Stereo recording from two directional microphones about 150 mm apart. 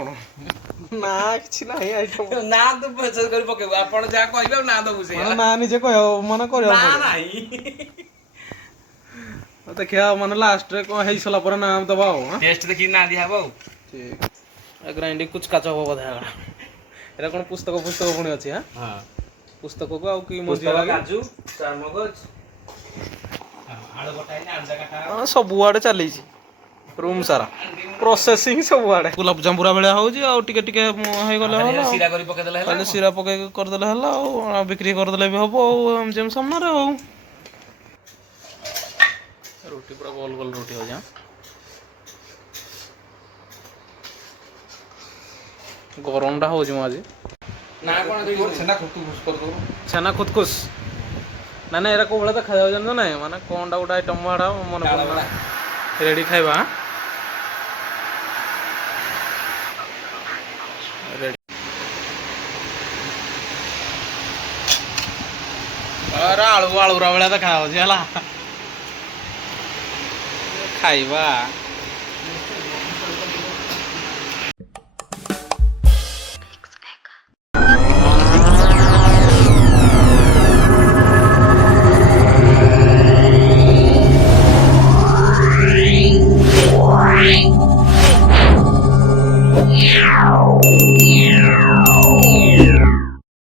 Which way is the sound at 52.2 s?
20° left (ahead or behind).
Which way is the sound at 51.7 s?
5° left (ahead or behind).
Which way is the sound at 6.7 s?
35° left (ahead or behind).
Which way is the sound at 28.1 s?
35° left (ahead or behind).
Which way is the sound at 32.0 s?
30° left (ahead or behind).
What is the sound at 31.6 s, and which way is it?
Speech, 30° right (ahead or behind).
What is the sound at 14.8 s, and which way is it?
Speech, 5° right (ahead or behind).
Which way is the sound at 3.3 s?
40° left (ahead or behind).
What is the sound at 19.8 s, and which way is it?
Speech, centre (ahead or behind).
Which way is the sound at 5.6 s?
15° left (ahead or behind).